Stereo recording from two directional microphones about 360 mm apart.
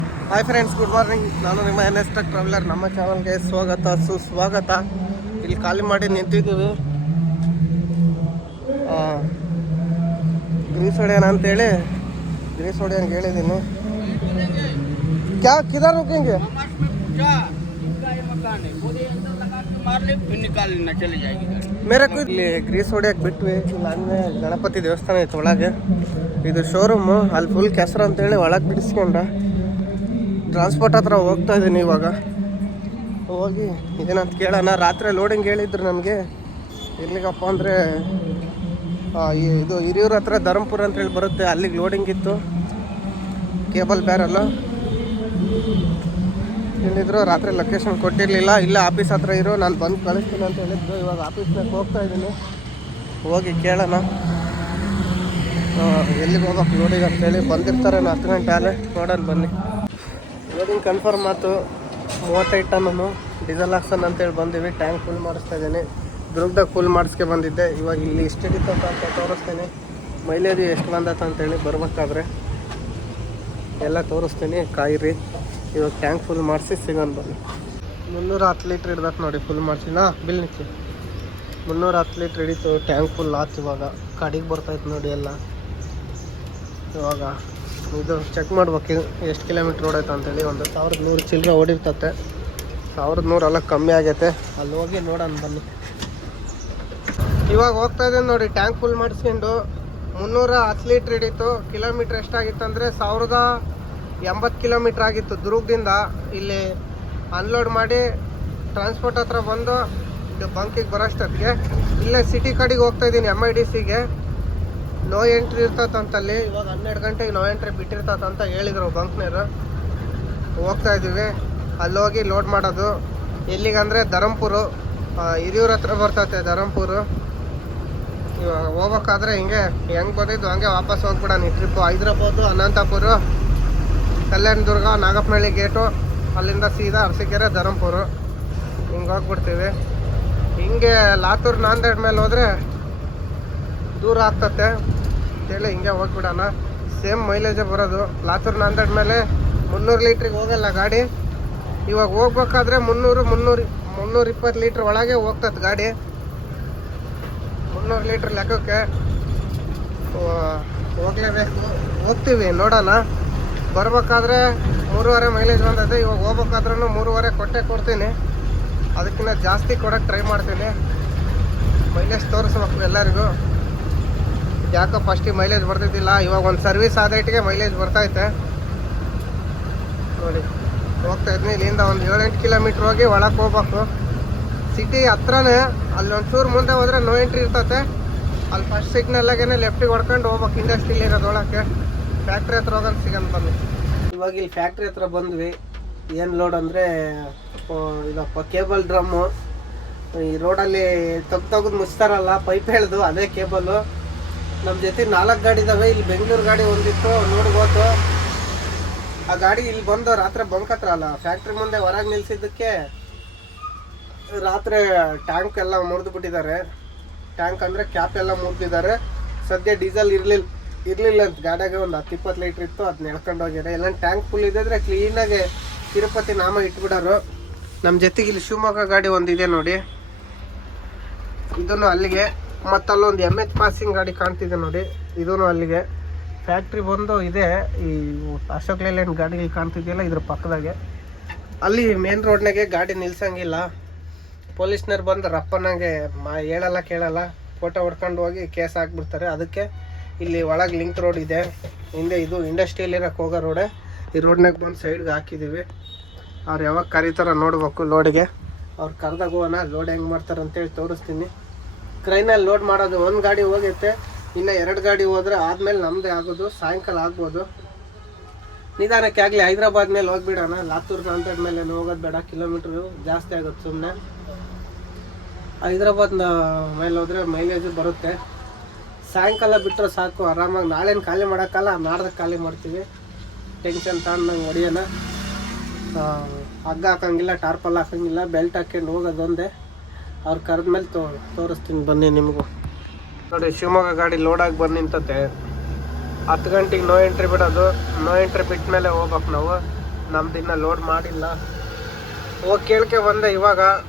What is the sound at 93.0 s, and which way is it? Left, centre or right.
Speech, centre.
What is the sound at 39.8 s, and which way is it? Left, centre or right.
Speech, centre.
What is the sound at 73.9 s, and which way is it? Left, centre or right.
Speech, centre.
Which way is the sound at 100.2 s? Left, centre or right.
Centre.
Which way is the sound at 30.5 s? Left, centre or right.
Centre.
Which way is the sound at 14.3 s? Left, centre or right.
Left.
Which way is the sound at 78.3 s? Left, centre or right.
Centre.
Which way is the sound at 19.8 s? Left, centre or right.
Left.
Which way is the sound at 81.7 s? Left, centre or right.
Centre.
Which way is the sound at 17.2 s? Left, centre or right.
Left.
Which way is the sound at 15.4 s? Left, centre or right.
Centre.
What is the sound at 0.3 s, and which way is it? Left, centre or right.
A man's voice, centre.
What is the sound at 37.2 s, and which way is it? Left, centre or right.
Speech, centre.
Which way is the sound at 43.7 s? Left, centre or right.
Centre.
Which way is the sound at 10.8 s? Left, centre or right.
Centre.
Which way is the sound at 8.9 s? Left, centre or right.
Centre.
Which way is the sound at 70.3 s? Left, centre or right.
Centre.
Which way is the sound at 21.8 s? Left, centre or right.
Centre.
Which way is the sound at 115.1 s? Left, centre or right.
Centre.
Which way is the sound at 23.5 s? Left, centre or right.
Centre.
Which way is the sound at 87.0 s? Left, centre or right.
Centre.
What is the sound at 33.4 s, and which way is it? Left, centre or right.
Speech, centre.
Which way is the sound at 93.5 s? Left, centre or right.
Centre.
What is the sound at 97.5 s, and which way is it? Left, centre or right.
Speech, centre.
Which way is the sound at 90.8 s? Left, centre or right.
Centre.